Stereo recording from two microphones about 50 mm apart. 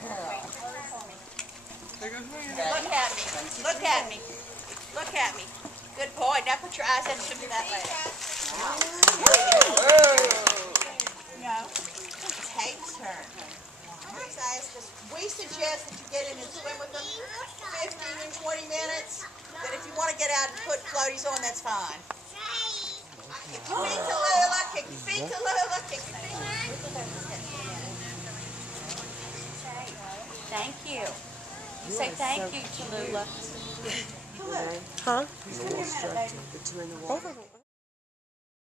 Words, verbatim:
Look at me. Look at me. Look at me. Good boy. Now put your eyes into me that way. No. Tate's turn. We suggest that you get in and swim with them fifteen and twenty minutes. That if you want to get out and put floaties on, that's fine. Kick your feet to Lula, kick your feet to Lula, kick your feet. Thank you. You say thank you to Lula. Huh? Just give me a minute, baby.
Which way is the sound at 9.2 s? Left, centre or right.
Right.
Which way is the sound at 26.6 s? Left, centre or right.
Centre.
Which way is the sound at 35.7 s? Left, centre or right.
Right.